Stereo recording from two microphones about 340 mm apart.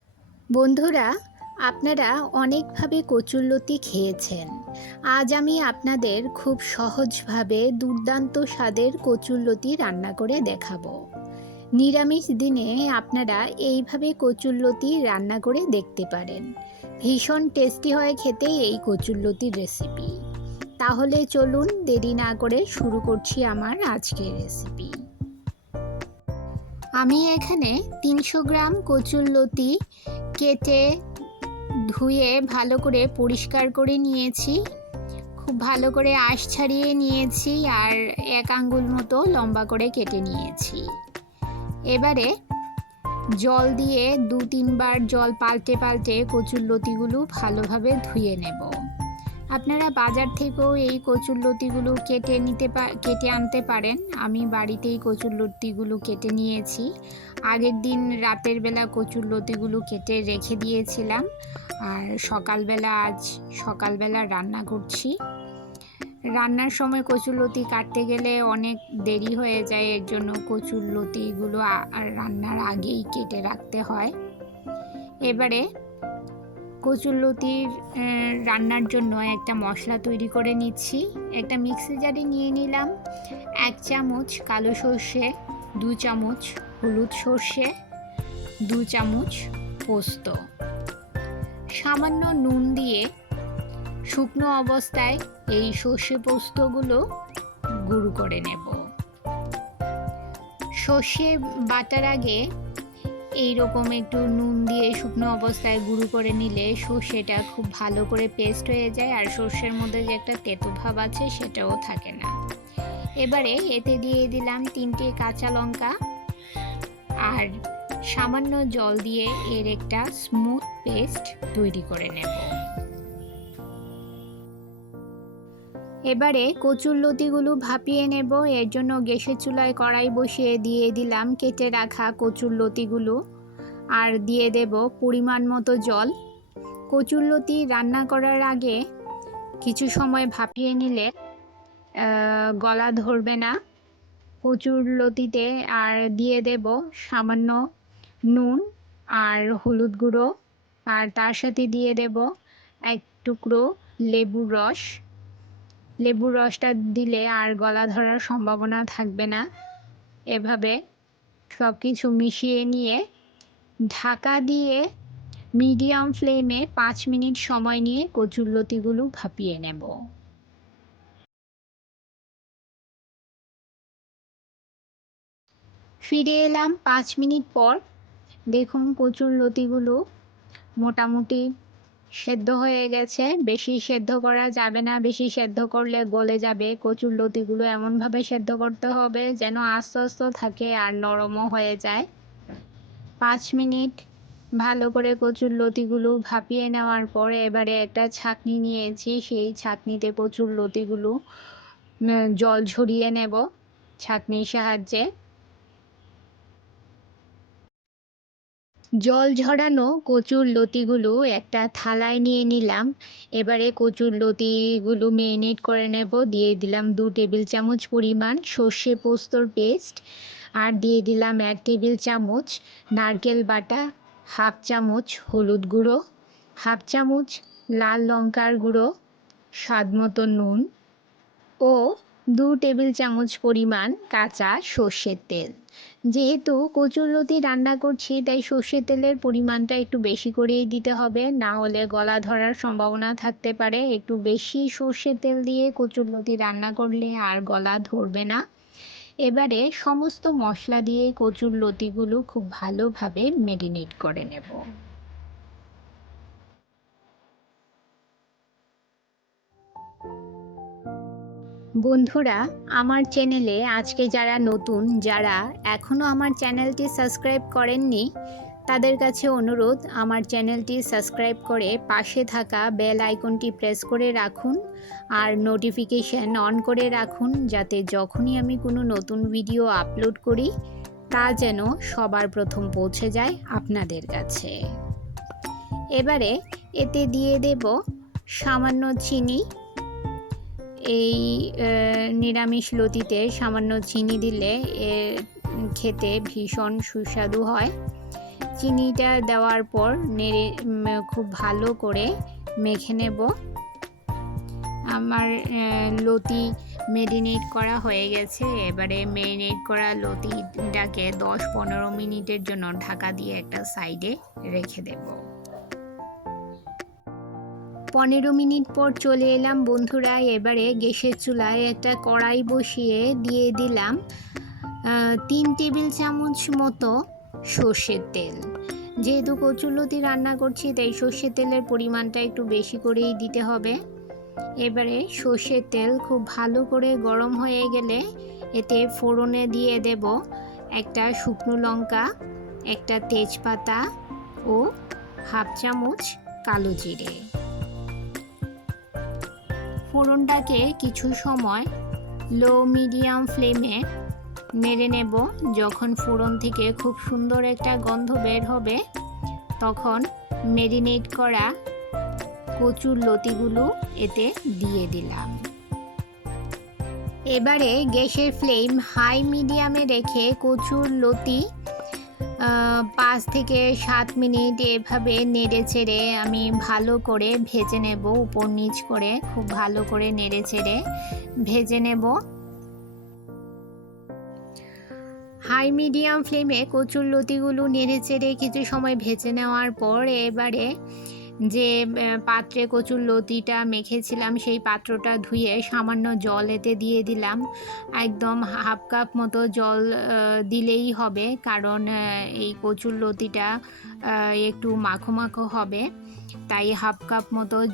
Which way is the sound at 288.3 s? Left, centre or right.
Left.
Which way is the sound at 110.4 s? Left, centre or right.
Left.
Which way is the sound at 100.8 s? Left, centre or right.
Left.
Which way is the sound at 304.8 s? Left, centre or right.
Left.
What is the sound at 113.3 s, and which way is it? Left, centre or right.
Speech, left.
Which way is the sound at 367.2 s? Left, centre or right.
Left.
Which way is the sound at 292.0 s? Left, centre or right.
Left.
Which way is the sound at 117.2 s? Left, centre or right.
Left.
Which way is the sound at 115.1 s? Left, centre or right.
Left.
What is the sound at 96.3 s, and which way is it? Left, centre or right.
Music, centre.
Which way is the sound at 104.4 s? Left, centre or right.
Left.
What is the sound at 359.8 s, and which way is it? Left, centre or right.
Music, left.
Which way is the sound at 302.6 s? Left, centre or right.
Left.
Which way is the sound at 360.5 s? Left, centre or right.
Left.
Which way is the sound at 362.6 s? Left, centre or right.
Left.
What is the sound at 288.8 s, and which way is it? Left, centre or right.
Speech, left.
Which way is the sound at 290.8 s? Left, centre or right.
Left.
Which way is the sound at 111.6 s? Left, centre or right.
Left.